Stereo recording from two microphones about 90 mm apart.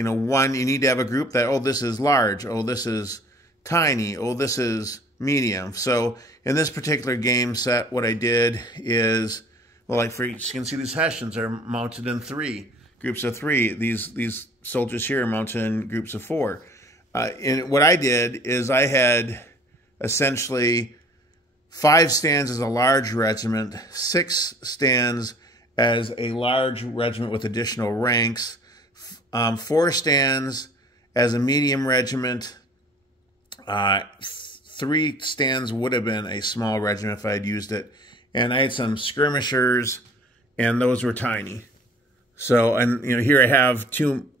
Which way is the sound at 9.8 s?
30° left (ahead or behind).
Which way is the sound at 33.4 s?
55° left (ahead or behind).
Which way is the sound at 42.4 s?
30° left (ahead or behind).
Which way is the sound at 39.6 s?
35° left (ahead or behind).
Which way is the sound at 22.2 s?
40° left (ahead or behind).